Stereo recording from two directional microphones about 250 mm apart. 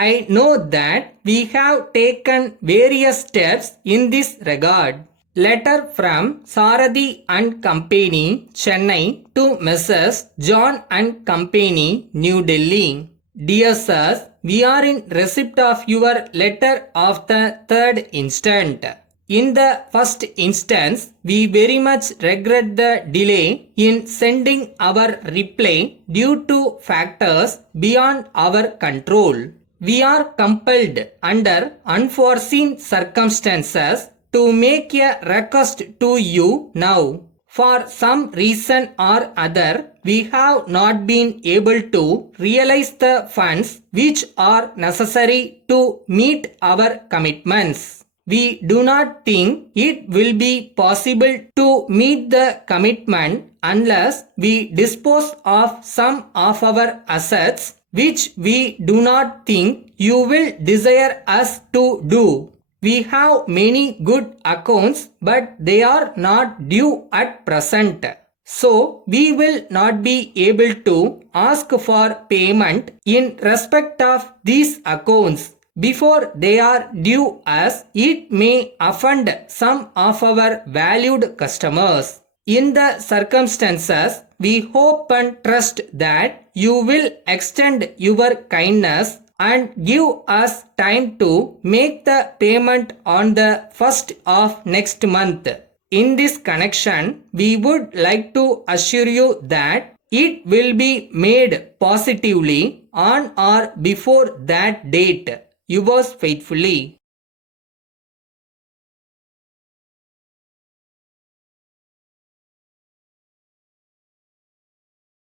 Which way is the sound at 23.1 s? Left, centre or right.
Right.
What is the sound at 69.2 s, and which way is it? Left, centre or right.
Speech, right.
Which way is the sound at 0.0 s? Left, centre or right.
Right.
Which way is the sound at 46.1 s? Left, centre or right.
Right.